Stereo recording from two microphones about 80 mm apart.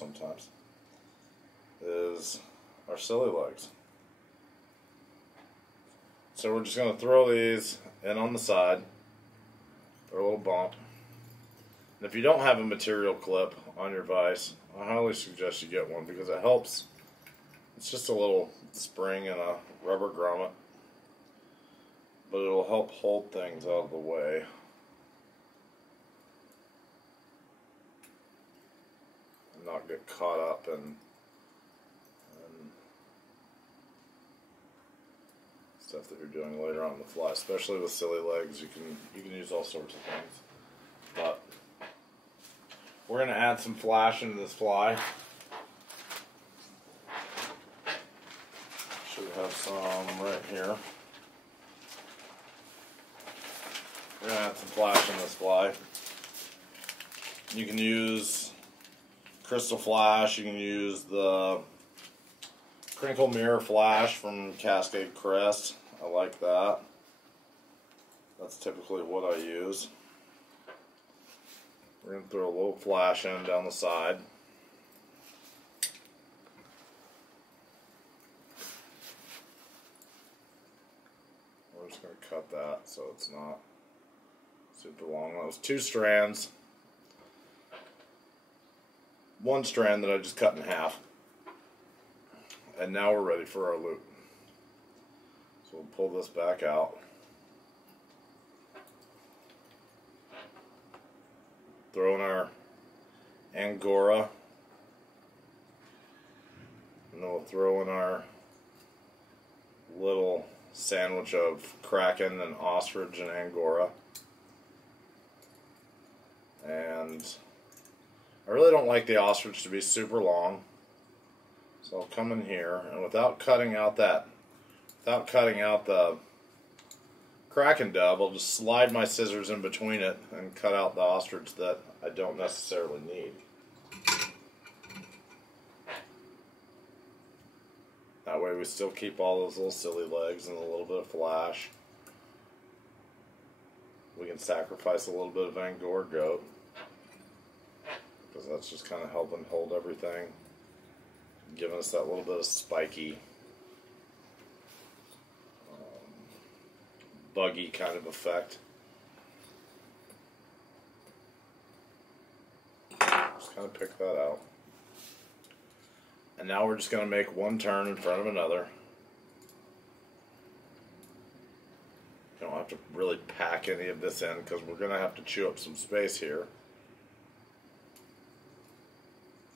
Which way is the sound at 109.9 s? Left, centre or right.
Centre.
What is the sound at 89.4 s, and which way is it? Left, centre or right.
Speech, centre.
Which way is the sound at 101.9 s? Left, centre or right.
Centre.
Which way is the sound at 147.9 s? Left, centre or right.
Centre.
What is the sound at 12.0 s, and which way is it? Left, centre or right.
Speech, centre.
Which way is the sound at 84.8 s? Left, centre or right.
Centre.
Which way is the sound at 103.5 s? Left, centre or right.
Centre.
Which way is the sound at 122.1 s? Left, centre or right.
Centre.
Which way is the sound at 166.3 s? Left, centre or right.
Centre.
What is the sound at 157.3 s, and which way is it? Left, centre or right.
Speech, centre.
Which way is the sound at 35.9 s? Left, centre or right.
Centre.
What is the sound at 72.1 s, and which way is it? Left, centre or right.
Speech, centre.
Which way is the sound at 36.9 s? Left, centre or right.
Centre.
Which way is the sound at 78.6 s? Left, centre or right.
Centre.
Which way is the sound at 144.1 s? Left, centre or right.
Centre.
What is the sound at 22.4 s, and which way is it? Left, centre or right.
Speech, centre.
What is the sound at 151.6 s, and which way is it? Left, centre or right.
Speech, centre.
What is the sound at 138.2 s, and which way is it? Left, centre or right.
Speech, centre.